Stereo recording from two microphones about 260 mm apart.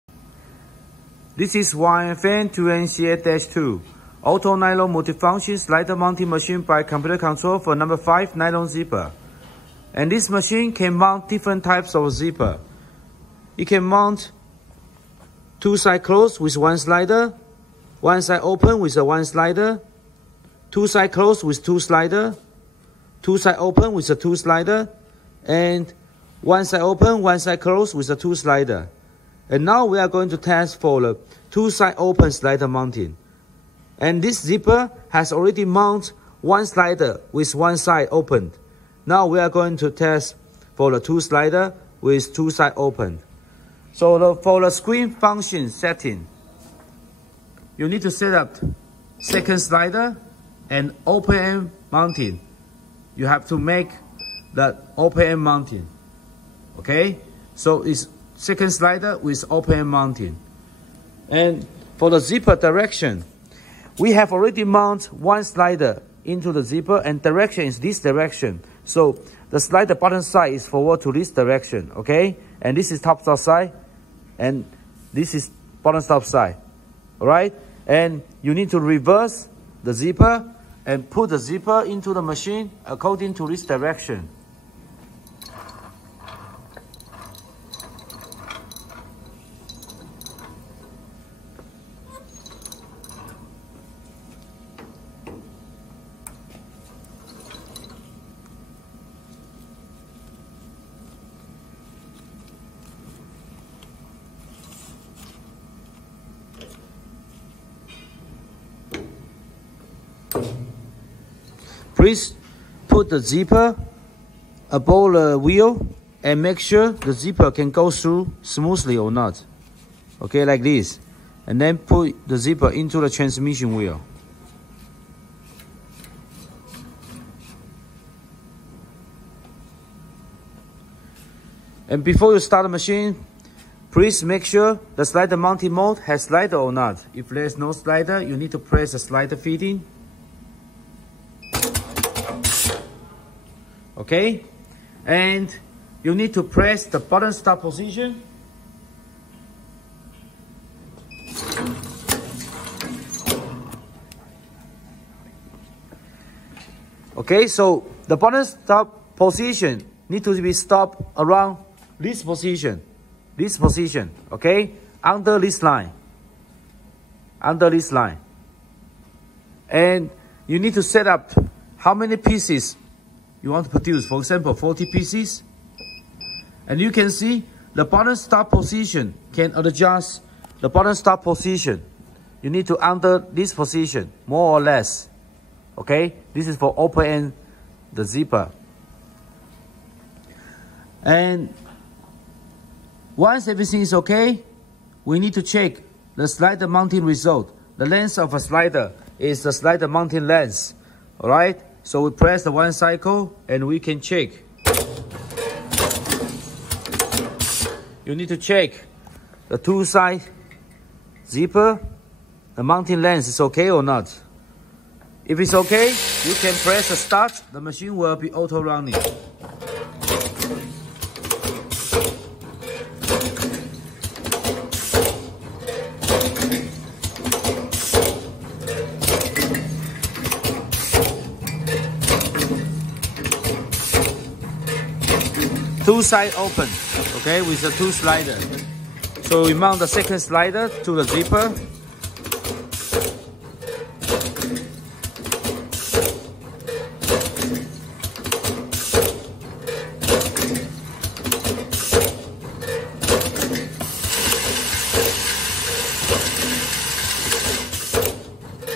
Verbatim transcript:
This is Y F N two N C A dash two. Auto nylon multifunction slider mounting machine by computer control for number five nylon zipper. And this machine can mount different types of zipper. It can mount two side closed with one slider, one side open with a one slider, two side closed with two slider, two side open with a two slider, and one side open, one side closed with a two slider. And now we are going to test for the two side open slider mounting. And this zipper has already mounted one slider with one side opened. Now we are going to test for the two slider with two side open. So the, for the screen function setting, you need to set up second slider and open end mounting. You have to make that open end mounting. Okay, so it's second slider with open end mounting. And for the zipper direction, we have already mounted one slider into the zipper, and direction is this direction. So the slider bottom side is forward to this direction, okay? And this is top stop side, and this is bottom stop side, all right? And you need to reverse the zipper and put the zipper into the machine according to this direction. Please put the zipper above the wheel and make sure the zipper can go through smoothly or not. Okay, like this. And then put the zipper into the transmission wheel. And before you start the machine, please make sure the slider mounting mode has slider or not. If there is no slider, you need to press the slider fitting. Okay, and you need to press the button stop position. Okay, so the button stop position need to be stopped around this position, this position, okay, under this line, under this line. And you need to set up how many pieces you want to produce, for example, forty pieces. And you can see the bottom stop position can adjust the bottom stop position. You need to under this position, more or less. Okay, this is for open end the zipper. And once everything is okay, we need to check the slider mounting result. The length of a slider is the slider mounting length. All right. So we press the one cycle and we can check. You need to check the two side zipper, the mounting length is okay or not. If it's okay, you can press the start, the machine will be auto running. Two side open, okay, with the two slider. So we mount the second slider to the zipper.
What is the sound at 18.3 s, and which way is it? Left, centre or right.
Speech, centre.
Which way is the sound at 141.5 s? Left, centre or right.
Centre.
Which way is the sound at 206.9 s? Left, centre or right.
Centre.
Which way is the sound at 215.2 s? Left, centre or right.
Centre.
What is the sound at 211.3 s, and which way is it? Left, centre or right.
A man's voice, centre.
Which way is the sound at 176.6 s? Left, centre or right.
Centre.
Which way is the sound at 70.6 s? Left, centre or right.
Centre.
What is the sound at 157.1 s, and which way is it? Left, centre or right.
A man's voice, centre.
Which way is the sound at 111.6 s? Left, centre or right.
Centre.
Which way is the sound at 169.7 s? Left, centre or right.
Centre.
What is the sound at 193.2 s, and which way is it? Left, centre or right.
A man's voice, centre.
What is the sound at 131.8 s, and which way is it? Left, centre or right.
A man's voice, centre.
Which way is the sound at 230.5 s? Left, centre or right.
Left.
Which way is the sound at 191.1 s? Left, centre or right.
Centre.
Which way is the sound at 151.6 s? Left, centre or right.
Centre.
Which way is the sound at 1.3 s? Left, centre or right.
Centre.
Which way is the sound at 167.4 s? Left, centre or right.
Centre.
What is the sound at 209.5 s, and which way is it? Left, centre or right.
A man's voice, centre.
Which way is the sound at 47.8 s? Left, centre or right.
Centre.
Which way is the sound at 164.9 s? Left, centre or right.
Centre.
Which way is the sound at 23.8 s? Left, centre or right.
Centre.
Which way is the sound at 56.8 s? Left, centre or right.
Centre.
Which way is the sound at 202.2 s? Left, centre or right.
Centre.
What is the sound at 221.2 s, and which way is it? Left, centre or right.
Printer, centre.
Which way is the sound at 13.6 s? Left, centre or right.
Centre.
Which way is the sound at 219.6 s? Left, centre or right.
Centre.